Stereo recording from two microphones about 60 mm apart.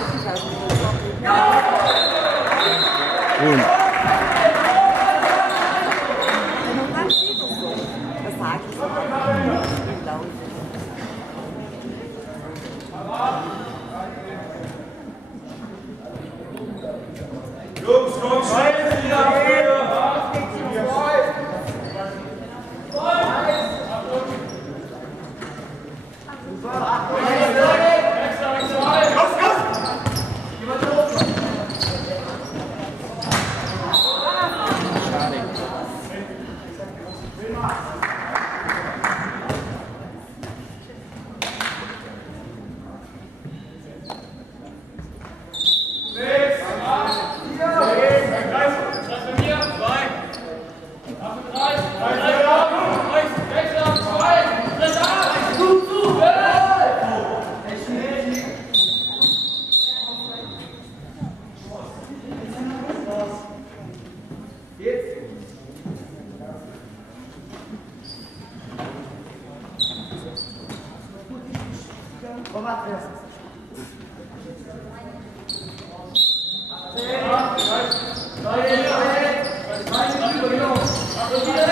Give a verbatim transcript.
Uno. Non ha uscito solo, lo sa che Jungs, komm, scheiße wieder früher! Vamos,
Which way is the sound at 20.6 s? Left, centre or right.
Centre.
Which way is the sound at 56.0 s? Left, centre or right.
Centre.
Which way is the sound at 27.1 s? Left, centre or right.
Centre.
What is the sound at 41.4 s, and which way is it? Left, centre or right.
Tap, centre.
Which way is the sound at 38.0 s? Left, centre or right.
Right.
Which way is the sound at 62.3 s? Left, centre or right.
Centre.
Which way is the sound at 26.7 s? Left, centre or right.
Left.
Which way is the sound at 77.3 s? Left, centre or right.
Centre.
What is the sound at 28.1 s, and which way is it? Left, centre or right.
Basketball bounce, centre.